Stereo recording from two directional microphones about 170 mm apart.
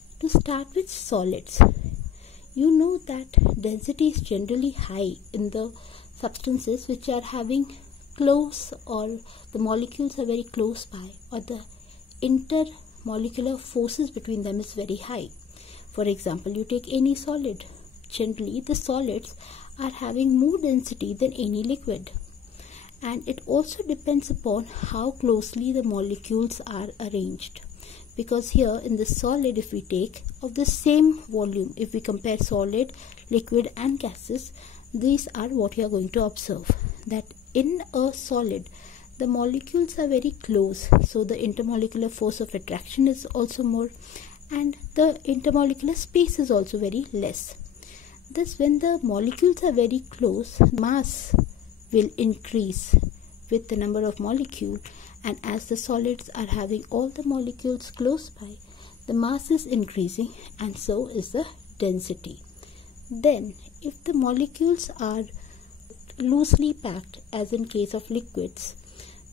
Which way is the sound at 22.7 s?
40° left (ahead or behind).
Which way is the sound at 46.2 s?
50° left (ahead or behind).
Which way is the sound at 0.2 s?
35° left (ahead or behind).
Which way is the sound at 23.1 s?
45° left (ahead or behind).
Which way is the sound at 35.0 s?
50° left (ahead or behind).